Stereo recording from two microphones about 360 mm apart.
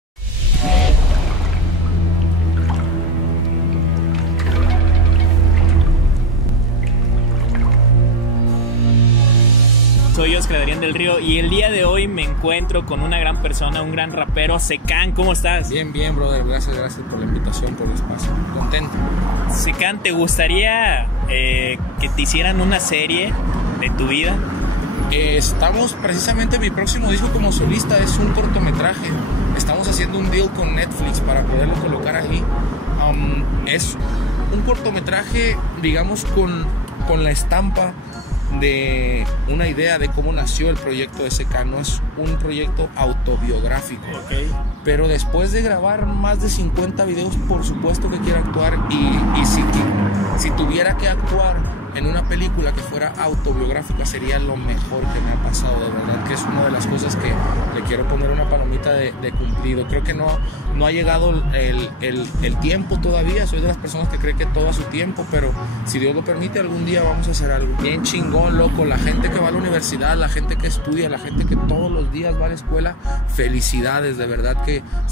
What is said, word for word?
Soy Oscar Adrián del Río y el día de hoy me encuentro con una gran persona, un gran rapero, Secán. ¿Cómo estás? Bien, bien, brother. Gracias, gracias por la invitación, por el espacio. Contento. Secán, ¿te gustaría eh, que te hicieran una serie de tu vida? Eh, estamos, precisamente mi próximo disco como solista es un cortometraje. Estamos haciendo un deal con Netflix para poderlo colocar ahí. Um, es un cortometraje, digamos, con, con la estampa de una idea de cómo nació el proyecto de Secán. No es un proyecto autobiográfico, okay. Pero después de grabar más de cincuenta videos, por supuesto que quiero actuar. Y, y si, si tuviera que actuar en una película que fuera autobiográfica, sería lo mejor que me ha pasado. De verdad que es una de las cosas que le quiero poner una palomita de, de cumplido. Creo que no, no ha llegado el, el, el tiempo todavía. Soy de las personas que cree que todo a su tiempo, pero si Dios lo permite, algún día vamos a hacer algo bien chingón, loco. La gente que va a la universidad, la gente que estudia, la gente que todos los días va a la escuela, felicidades, de verdad que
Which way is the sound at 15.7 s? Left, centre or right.
Left.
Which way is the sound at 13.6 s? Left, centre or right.
Left.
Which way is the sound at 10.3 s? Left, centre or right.
Left.